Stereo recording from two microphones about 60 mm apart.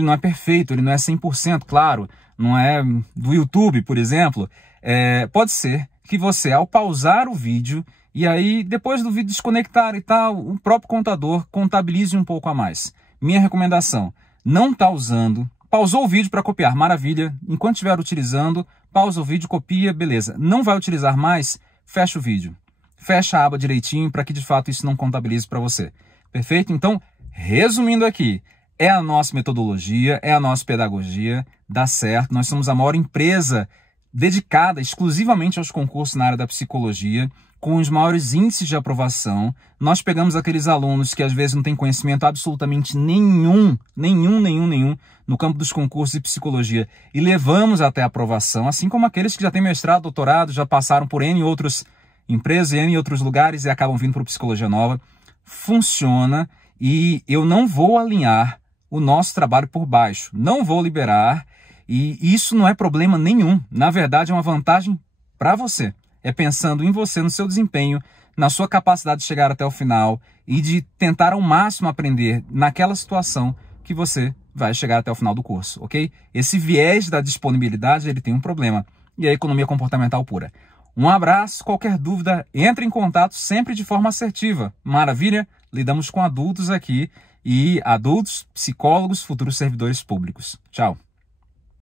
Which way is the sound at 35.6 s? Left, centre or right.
Right.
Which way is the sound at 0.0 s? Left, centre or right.
Right.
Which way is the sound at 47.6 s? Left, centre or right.
Right.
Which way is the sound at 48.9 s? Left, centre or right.
Right.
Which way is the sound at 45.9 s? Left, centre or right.
Right.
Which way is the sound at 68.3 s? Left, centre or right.
Right.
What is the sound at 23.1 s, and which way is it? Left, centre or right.
Speech, right.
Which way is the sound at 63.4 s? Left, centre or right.
Right.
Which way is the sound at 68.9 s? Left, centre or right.
Right.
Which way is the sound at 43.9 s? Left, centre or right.
Right.